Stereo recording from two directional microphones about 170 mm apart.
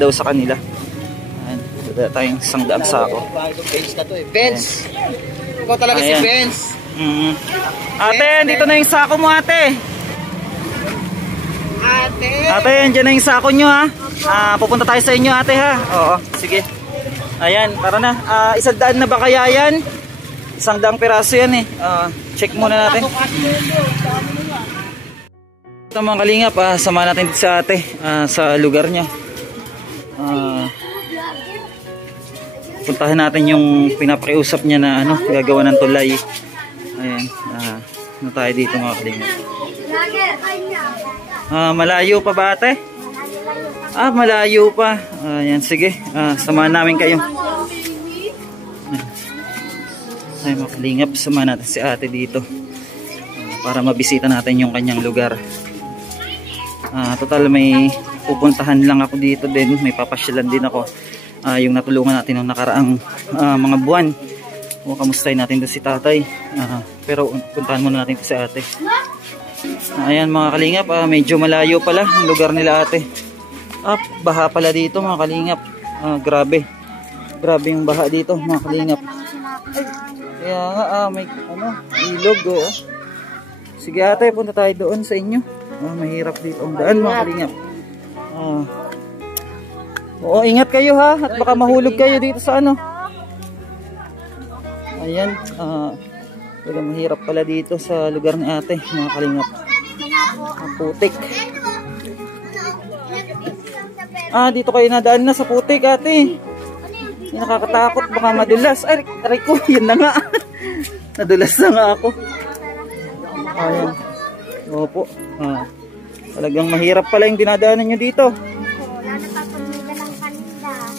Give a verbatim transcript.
daw sa kanila. Ayan, dala tayong isang daang sako. Benz na to eh. Benz! Ikaw talaga si Benz. Mm. Ate, dito na yung sako mo, ate. Ate! Ate, dyan na yung sako nyo, ha. Ah, pupunta tayo sa inyo, ate, ha. Oo, sige. Ayan, tara na. Ah, isang daan na ba kaya yan? Isang daang piraso yan eh. Uh, check muna natin. Ito mga kalingap, uh, sama natin dito sa ate, uh, sa lugar niya. Uh, puntahan natin yung pinapakiusap niya na ano, gagawa ng tulay. Ayan, uh, ano tayo dito mga kalingap. Uh, malayo pa ba ate? Ah, malayo pa. Ayan, uh, sige. Uh, samahan namin kayo. Ay mga kalingap, sama natin si ate dito uh, para mabisita natin yung kanyang lugar. Uh, total may pupuntahan lang ako dito din, may papasyalan din ako. Uh, yung natulungan natin ng nakaraang uh, mga buwan. O kamustahin natin doon si tatay. Uh, pero puntahan muna natin si ate. Uh, ayan mga kalingap, uh, medyo malayo pala ang lugar nila ate. Ah, baha pala dito mga kalingap. Uh, grabe. Grabe yung baha dito mga kalingap. Kaya nga, ah, may ano, ilog oh. Sige ate, punta tayo doon sa inyo. Ah, mahirap dito ang daan mga kalingap. Ah. Oo, ingat kayo ha, at baka mahulog kayo dito sa ano. Ayan, ah, talaga mahirap pala dito sa lugar ni ate mga kalingap. Ah, putik. Ah, dito kayo nadaan na sa putik ate. Nakakatakot, baka madulas. Ay, aray ko, yun na nga. Nadulas na nga ako. Ayan. Opo. Ah. Talagang mahirap pala yung dinadaanan nyo dito.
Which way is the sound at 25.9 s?
10° right (ahead or behind).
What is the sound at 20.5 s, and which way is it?
Speech, 10° left (ahead or behind).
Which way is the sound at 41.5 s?
Centre (ahead or behind).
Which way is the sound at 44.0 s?
Centre (ahead or behind).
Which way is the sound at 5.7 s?
65° left (ahead or behind).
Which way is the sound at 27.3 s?
10° left (ahead or behind).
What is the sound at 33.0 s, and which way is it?
Speech, centre (ahead or behind).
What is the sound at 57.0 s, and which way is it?
Speech, 5° left (ahead or behind).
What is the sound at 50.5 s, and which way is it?
Speech, centre (ahead or behind).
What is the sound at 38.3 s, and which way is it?
Speech, centre (ahead or behind).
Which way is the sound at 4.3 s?
55° left (ahead or behind).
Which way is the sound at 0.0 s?
Centre (ahead or behind).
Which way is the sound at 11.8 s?
60° left (ahead or behind).